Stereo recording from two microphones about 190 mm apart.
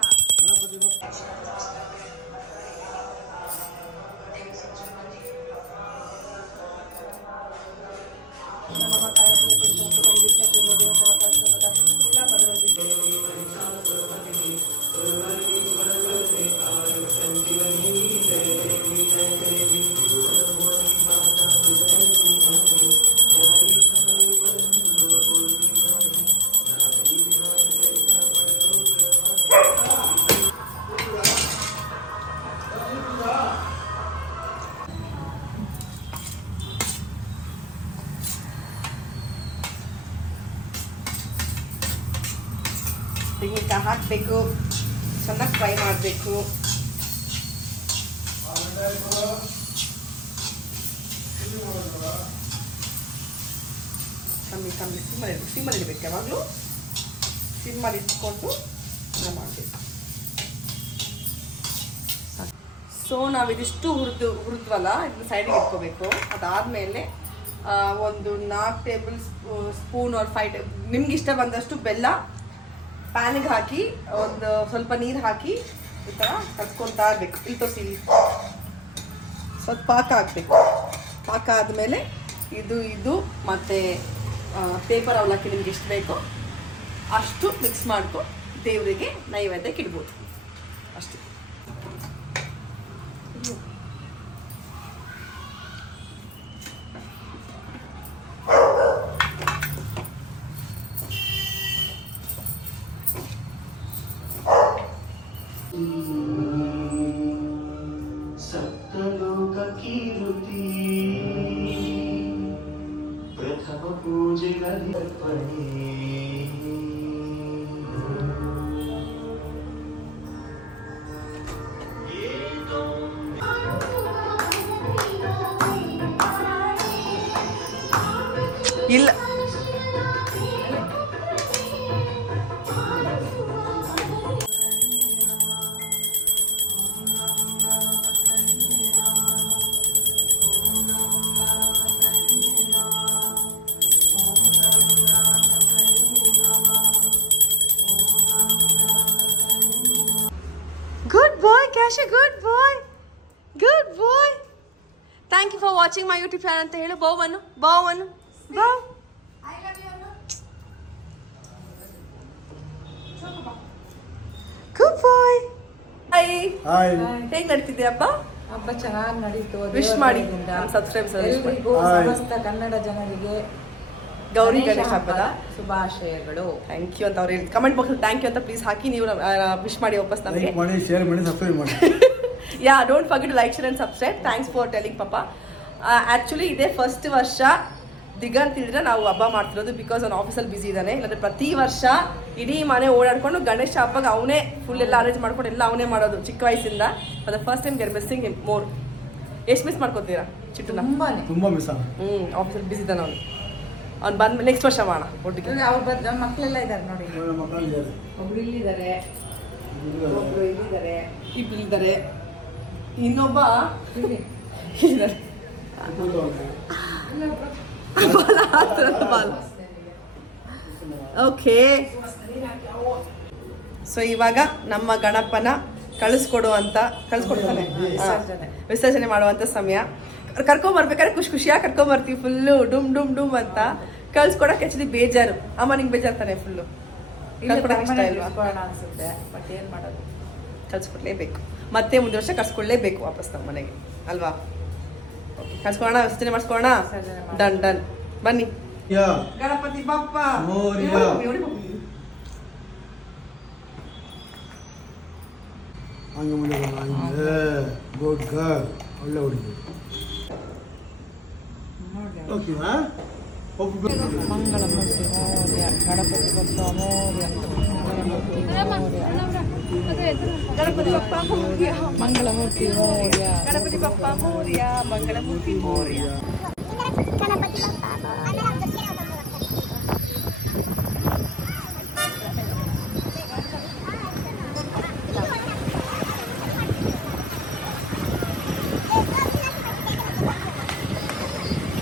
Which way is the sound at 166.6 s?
10° left (ahead or behind).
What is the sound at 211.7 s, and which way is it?
A woman's voice, 35° right (ahead or behind).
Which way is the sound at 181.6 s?
Centre (ahead or behind).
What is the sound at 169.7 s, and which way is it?
A woman's voice, 5° right (ahead or behind).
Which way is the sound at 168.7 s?
20° left (ahead or behind).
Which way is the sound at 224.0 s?
5° right (ahead or behind).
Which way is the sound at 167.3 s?
10° right (ahead or behind).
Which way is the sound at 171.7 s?
5° left (ahead or behind).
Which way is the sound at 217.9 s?
20° right (ahead or behind).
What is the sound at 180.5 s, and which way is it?
A man's voice, 10° left (ahead or behind).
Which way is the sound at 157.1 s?
25° right (ahead or behind).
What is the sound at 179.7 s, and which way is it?
A woman's voice, 5° right (ahead or behind).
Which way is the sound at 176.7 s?
5° right (ahead or behind).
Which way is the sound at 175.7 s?
20° left (ahead or behind).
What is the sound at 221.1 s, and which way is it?
Speech, 25° right (ahead or behind).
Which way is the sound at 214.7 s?
25° right (ahead or behind).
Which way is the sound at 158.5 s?
15° right (ahead or behind).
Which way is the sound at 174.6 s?
5° right (ahead or behind).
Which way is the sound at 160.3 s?
35° right (ahead or behind).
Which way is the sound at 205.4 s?
20° left (ahead or behind).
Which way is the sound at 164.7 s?
15° right (ahead or behind).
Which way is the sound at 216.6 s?
20° right (ahead or behind).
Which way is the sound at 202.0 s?
5° right (ahead or behind).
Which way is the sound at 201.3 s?
5° left (ahead or behind).